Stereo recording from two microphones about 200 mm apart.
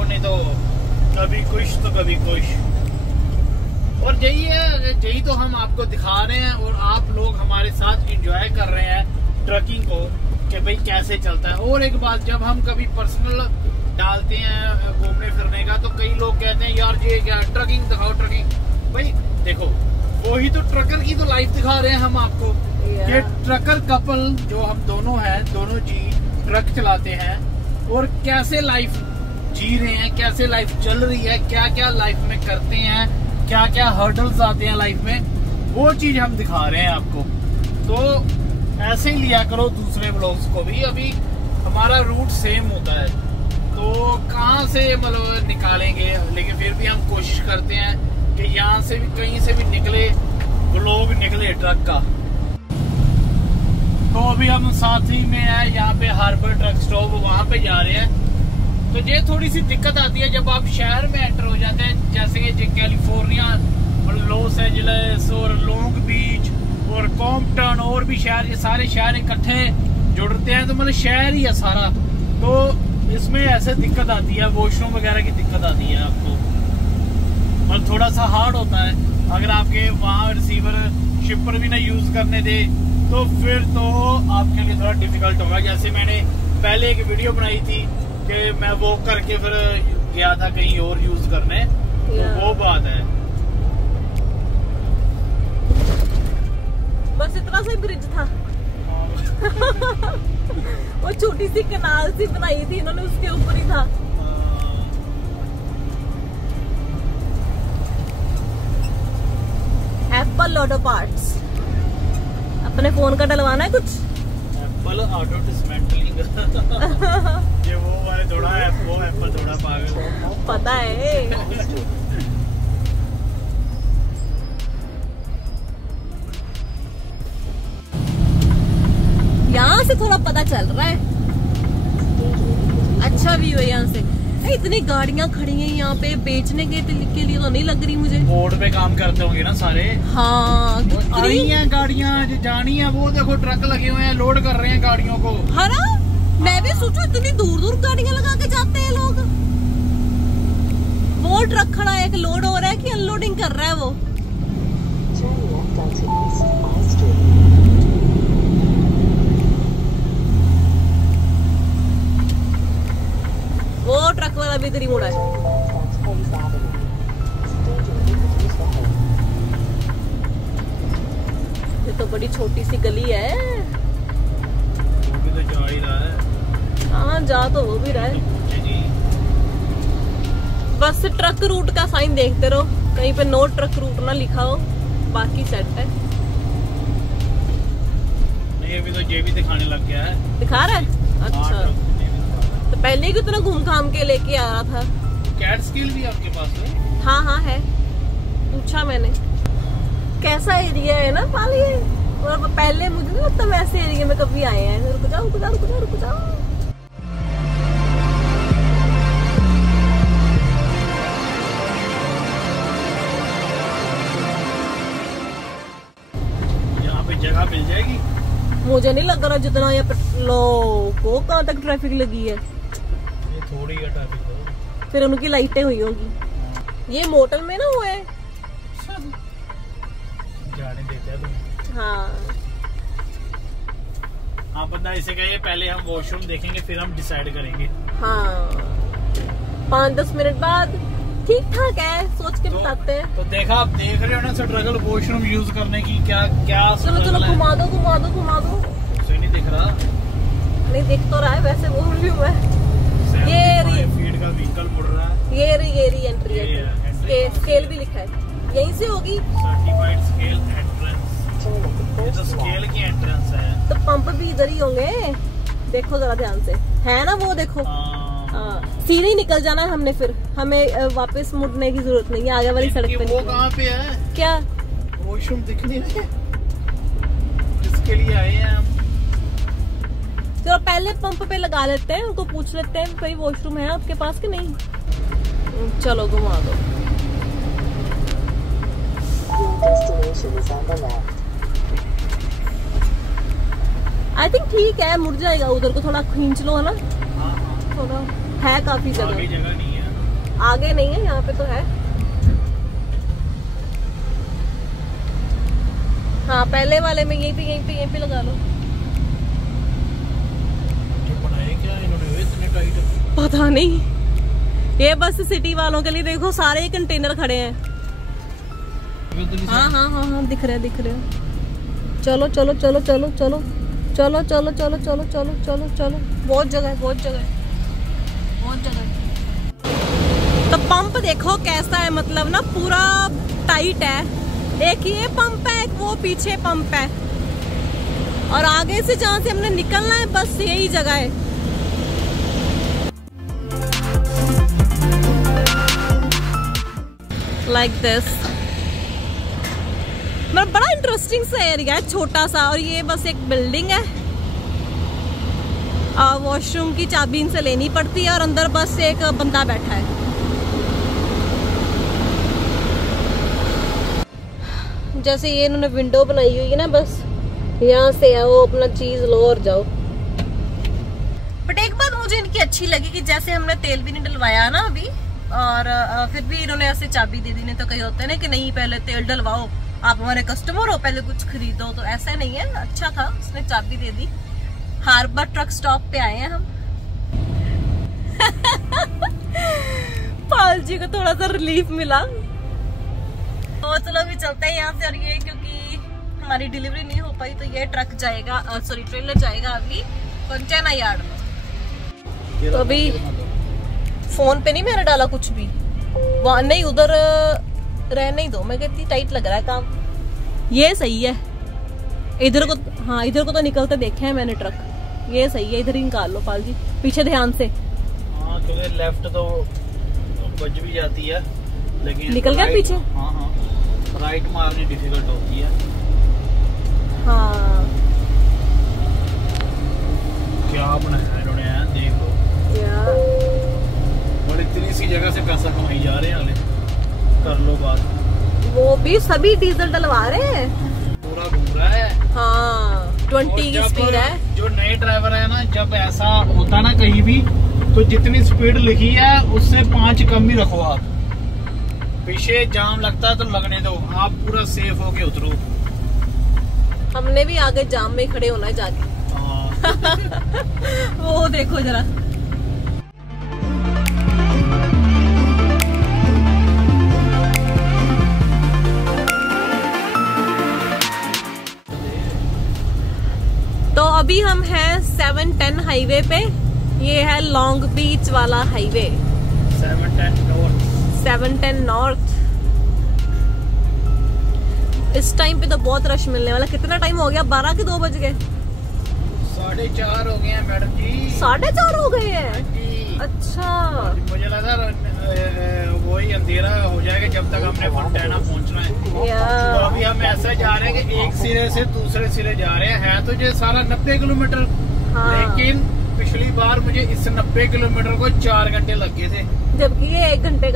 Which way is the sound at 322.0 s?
5° left (ahead or behind).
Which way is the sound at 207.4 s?
Centre (ahead or behind).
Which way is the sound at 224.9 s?
20° right (ahead or behind).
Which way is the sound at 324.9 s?
10° right (ahead or behind).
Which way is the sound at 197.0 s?
5° right (ahead or behind).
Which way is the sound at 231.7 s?
15° left (ahead or behind).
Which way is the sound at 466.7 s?
Centre (ahead or behind).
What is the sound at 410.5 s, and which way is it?
A woman's voice, 5° right (ahead or behind).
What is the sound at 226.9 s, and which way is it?
Speech, 20° left (ahead or behind).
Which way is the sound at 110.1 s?
15° right (ahead or behind).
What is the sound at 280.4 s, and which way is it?
Vehicle, 15° right (ahead or behind).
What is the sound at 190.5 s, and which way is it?
Speech, 5° right (ahead or behind).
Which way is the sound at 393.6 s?
5° right (ahead or behind).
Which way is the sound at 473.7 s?
5° right (ahead or behind).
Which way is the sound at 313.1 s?
Centre (ahead or behind).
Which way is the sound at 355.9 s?
5° right (ahead or behind).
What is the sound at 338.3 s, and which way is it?
Speech, centre (ahead or behind).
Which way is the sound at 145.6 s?
Centre (ahead or behind).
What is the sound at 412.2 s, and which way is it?
A woman's voice, centre (ahead or behind).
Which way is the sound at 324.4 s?
5° right (ahead or behind).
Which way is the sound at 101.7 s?
10° right (ahead or behind).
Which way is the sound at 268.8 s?
20° right (ahead or behind).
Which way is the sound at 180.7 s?
Centre (ahead or behind).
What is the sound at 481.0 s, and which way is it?
Speech, 5° right (ahead or behind).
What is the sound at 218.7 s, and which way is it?
Speech, 15° right (ahead or behind).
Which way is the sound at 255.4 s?
5° right (ahead or behind).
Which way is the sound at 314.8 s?
5° right (ahead or behind).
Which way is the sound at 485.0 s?
5° right (ahead or behind).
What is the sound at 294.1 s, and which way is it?
Speech, 15° right (ahead or behind).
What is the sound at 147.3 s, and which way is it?
Speech, centre (ahead or behind).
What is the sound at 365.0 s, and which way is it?
Speech, centre (ahead or behind).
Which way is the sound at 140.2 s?
Centre (ahead or behind).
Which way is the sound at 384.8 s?
5° right (ahead or behind).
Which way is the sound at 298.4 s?
15° right (ahead or behind).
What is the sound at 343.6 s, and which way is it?
Music, centre (ahead or behind).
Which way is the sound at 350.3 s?
5° left (ahead or behind).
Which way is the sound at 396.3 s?
5° right (ahead or behind).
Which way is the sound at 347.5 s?
Centre (ahead or behind).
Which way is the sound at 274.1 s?
5° right (ahead or behind).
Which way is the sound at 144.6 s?
45° right (ahead or behind).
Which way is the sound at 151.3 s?
Centre (ahead or behind).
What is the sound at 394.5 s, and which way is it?
Music, 10° right (ahead or behind).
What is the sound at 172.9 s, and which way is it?
Speech, centre (ahead or behind).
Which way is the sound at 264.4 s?
15° right (ahead or behind).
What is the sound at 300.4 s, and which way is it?
Speech, 10° right (ahead or behind).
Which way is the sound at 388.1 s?
10° left (ahead or behind).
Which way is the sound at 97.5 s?
5° left (ahead or behind).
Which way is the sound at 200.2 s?
10° right (ahead or behind).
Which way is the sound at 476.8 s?
5° right (ahead or behind).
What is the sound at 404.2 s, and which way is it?
A woman's voice, centre (ahead or behind).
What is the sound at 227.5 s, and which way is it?
Speech, 5° left (ahead or behind).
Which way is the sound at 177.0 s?
5° left (ahead or behind).